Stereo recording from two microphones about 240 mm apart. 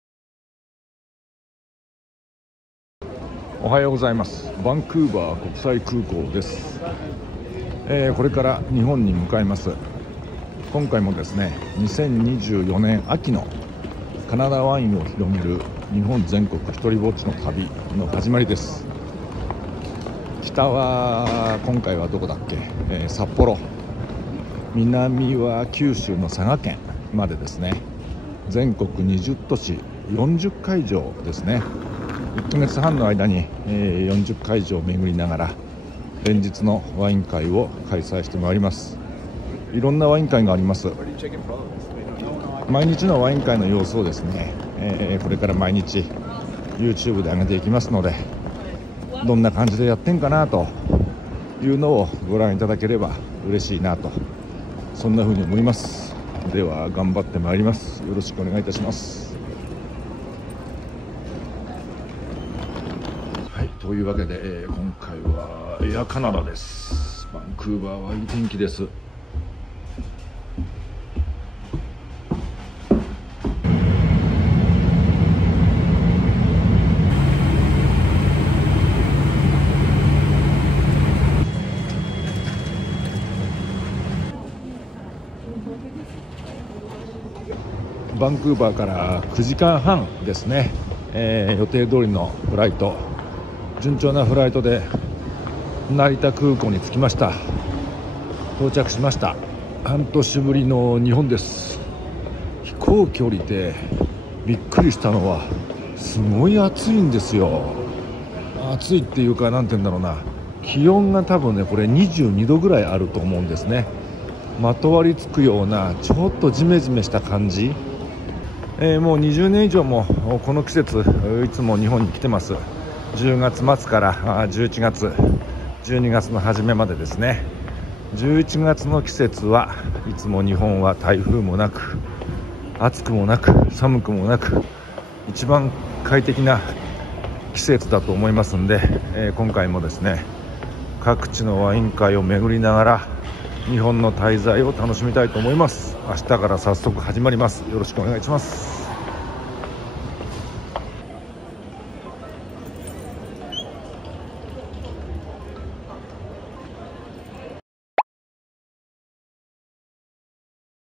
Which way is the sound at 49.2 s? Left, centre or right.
Centre.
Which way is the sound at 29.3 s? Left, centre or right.
Centre.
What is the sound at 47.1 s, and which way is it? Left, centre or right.
Speech, centre.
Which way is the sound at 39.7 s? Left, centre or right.
Centre.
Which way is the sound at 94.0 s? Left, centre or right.
Centre.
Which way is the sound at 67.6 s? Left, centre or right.
Centre.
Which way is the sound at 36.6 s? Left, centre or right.
Centre.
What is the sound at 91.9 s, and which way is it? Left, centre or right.
A man's voice, centre.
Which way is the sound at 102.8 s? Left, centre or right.
Centre.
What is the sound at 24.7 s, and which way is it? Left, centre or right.
Speech, centre.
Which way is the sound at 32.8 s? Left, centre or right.
Centre.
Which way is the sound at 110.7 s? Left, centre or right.
Centre.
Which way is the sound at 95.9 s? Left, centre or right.
Centre.